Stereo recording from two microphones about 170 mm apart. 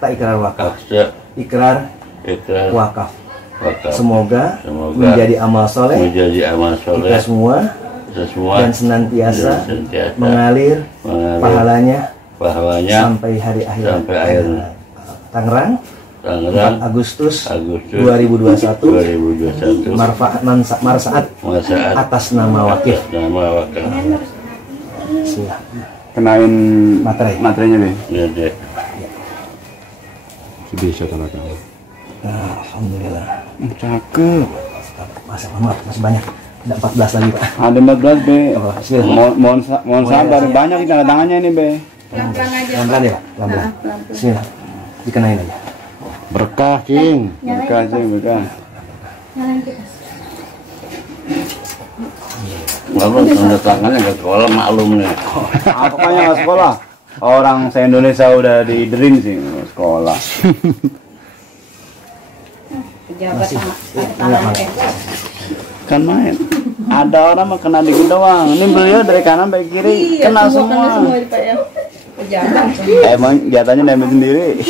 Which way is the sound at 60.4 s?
85° right.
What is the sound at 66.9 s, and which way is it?
A man's voice, 40° left (ahead or behind).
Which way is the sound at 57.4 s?
15° left (ahead or behind).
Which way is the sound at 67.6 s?
30° left (ahead or behind).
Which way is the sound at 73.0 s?
25° left (ahead or behind).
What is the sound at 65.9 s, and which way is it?
Speech, 55° left (ahead or behind).